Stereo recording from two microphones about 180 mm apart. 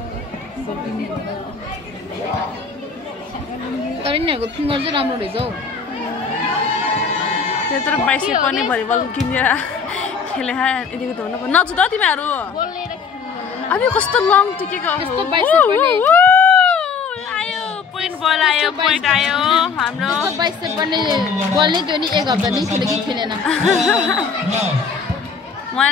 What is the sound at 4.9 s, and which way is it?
Speech, 30° right (ahead or behind).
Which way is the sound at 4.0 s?
30° right (ahead or behind).